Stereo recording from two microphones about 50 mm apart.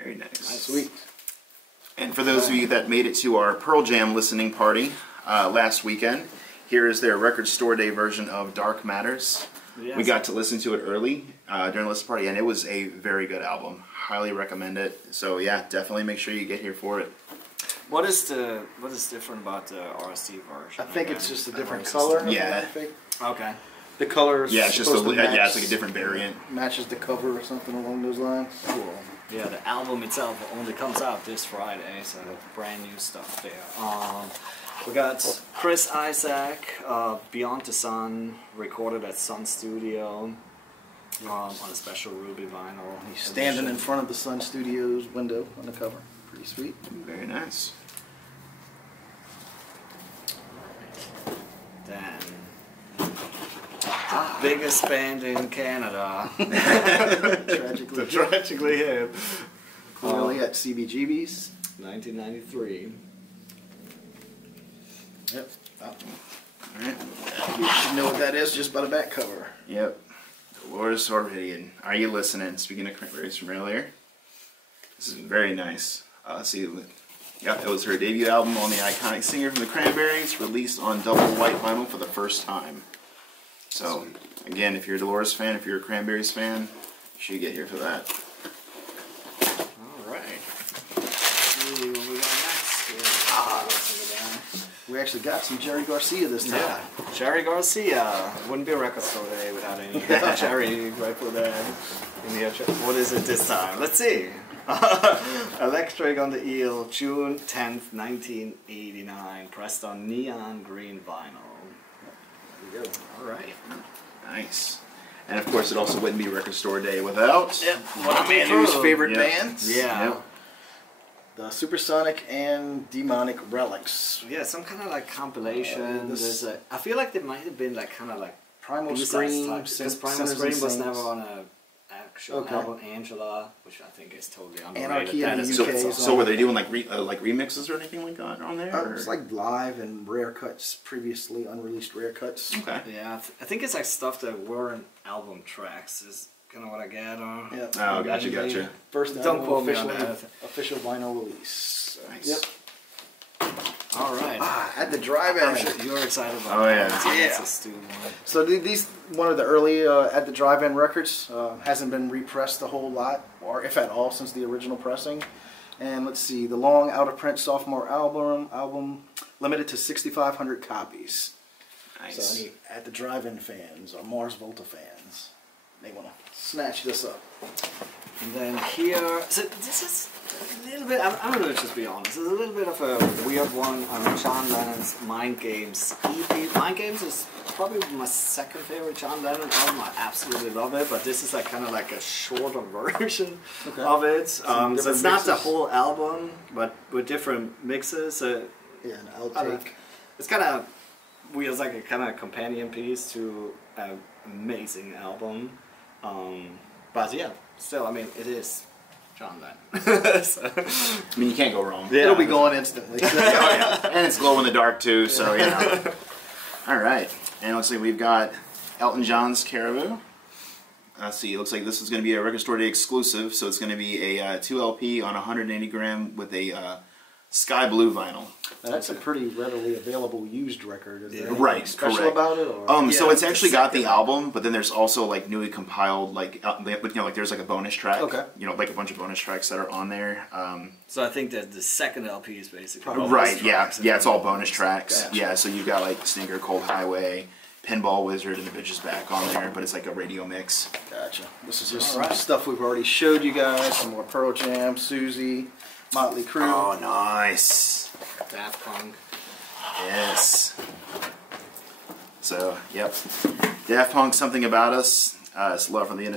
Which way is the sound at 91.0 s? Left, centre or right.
Centre.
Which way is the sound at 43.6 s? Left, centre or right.
Centre.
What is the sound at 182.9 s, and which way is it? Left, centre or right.
Speech, right.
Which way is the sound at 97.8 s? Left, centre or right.
Centre.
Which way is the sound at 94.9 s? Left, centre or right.
Left.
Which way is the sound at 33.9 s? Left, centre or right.
Centre.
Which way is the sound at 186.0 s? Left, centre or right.
Right.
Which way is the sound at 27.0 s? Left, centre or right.
Left.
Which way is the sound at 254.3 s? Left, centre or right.
Centre.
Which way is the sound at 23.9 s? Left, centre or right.
Centre.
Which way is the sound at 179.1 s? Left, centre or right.
Centre.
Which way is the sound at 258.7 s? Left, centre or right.
Right.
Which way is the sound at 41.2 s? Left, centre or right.
Centre.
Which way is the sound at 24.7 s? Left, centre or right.
Centre.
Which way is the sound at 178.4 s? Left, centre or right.
Centre.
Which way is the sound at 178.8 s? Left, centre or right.
Right.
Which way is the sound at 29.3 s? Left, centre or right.
Centre.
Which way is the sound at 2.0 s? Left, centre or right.
Right.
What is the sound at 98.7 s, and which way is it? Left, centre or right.
A man's voice, centre.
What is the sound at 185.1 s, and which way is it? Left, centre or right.
Speech, centre.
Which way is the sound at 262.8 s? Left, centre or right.
Left.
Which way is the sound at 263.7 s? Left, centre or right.
Right.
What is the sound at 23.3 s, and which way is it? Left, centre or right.
Speech, centre.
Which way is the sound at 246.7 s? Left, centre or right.
Right.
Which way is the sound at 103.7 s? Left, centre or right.
Centre.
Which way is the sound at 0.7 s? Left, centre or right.
Centre.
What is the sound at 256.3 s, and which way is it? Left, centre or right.
Speech, right.